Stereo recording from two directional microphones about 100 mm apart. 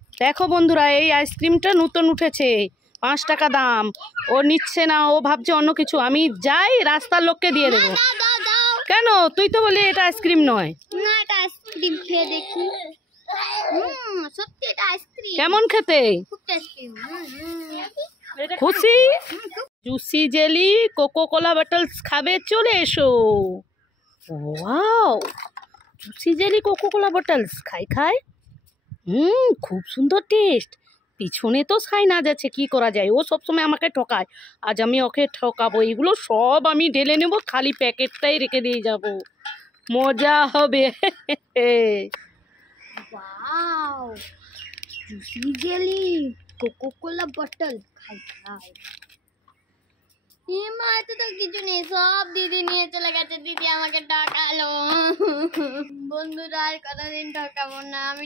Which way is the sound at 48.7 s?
10° right (ahead or behind).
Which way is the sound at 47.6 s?
40° right (ahead or behind).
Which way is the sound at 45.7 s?
30° right (ahead or behind).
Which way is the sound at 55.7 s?
20° right (ahead or behind).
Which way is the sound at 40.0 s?
5° left (ahead or behind).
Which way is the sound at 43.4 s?
35° right (ahead or behind).